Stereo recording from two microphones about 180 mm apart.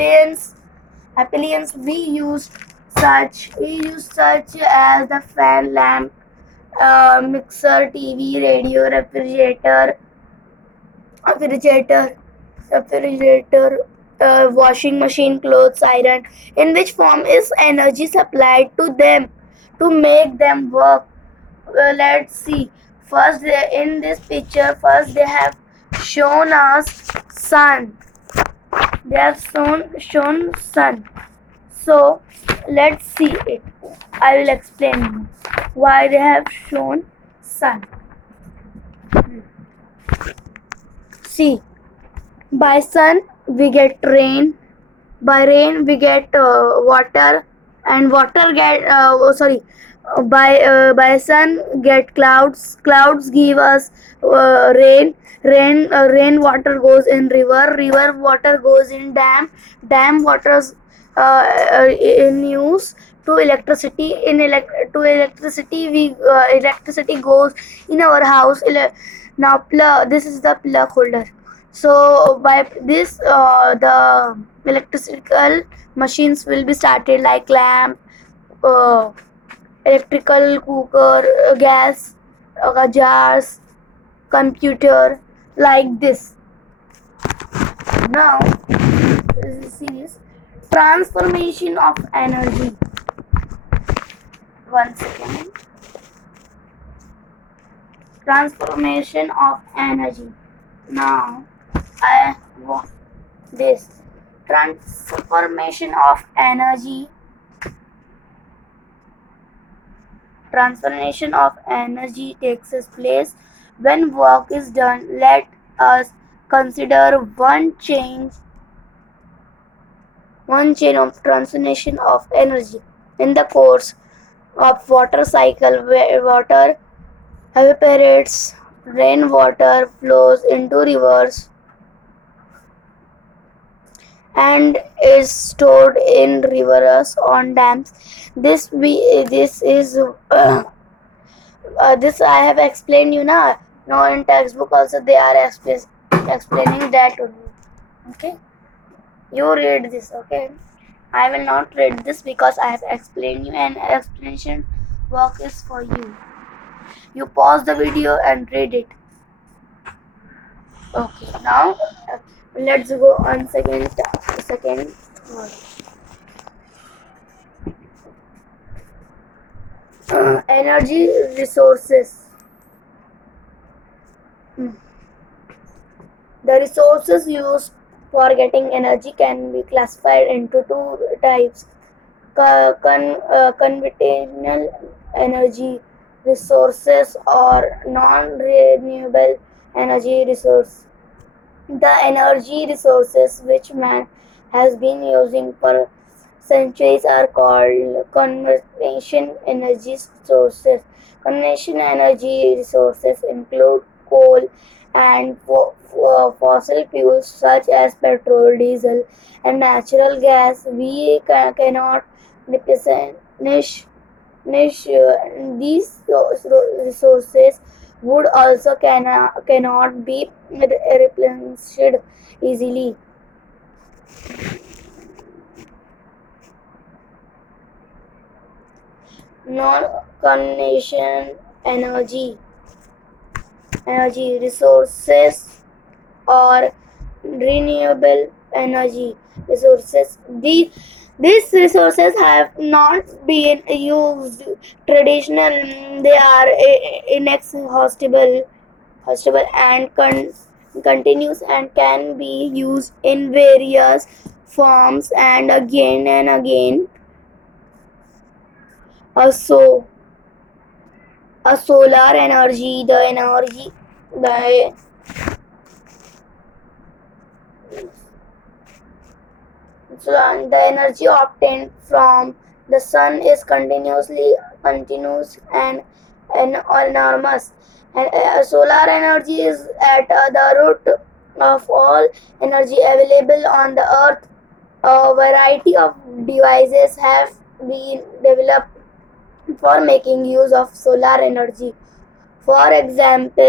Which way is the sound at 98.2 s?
10° right (ahead or behind).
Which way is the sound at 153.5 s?
15° left (ahead or behind).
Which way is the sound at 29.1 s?
10° right (ahead or behind).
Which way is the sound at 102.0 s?
Centre (ahead or behind).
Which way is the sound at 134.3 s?
30° left (ahead or behind).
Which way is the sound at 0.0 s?
45° right (ahead or behind).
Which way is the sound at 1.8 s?
20° right (ahead or behind).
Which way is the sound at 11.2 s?
45° right (ahead or behind).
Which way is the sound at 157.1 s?
15° right (ahead or behind).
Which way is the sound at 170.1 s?
25° right (ahead or behind).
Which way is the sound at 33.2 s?
20° left (ahead or behind).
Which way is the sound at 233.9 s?
20° right (ahead or behind).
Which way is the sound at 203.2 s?
30° right (ahead or behind).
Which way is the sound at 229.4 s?
30° right (ahead or behind).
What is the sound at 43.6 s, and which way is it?
A woman's voice, 10° left (ahead or behind).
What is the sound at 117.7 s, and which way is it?
Speech, 10° left (ahead or behind).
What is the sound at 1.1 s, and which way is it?
A woman's voice, 40° right (ahead or behind).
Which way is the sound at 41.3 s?
25° left (ahead or behind).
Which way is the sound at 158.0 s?
15° right (ahead or behind).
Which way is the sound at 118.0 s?
30° left (ahead or behind).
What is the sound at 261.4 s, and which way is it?
Speech, 40° right (ahead or behind).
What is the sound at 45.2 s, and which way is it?
A woman's voice, 15° left (ahead or behind).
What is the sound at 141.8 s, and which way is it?
Speech, 30° left (ahead or behind).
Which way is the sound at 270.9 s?
20° right (ahead or behind).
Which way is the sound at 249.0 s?
30° right (ahead or behind).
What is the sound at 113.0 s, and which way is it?
A woman's voice, 10° right (ahead or behind).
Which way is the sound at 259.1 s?
40° right (ahead or behind).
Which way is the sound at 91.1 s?
40° right (ahead or behind).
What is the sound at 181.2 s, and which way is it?
Speech, 30° right (ahead or behind).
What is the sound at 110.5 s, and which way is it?
A woman's voice, 5° right (ahead or behind).